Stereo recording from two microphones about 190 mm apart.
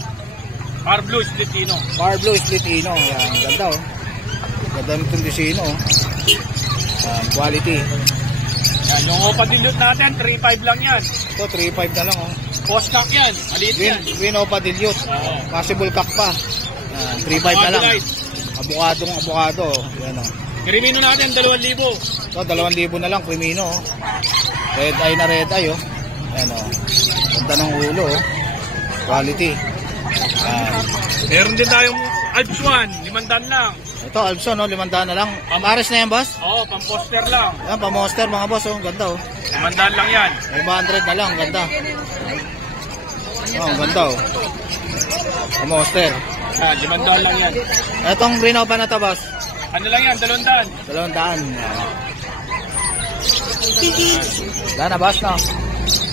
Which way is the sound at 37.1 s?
15° right (ahead or behind).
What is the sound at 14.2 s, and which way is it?
Speech, 5° right (ahead or behind).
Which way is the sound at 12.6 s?
25° right (ahead or behind).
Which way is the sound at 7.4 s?
10° right (ahead or behind).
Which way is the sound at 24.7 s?
Centre (ahead or behind).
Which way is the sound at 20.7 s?
30° right (ahead or behind).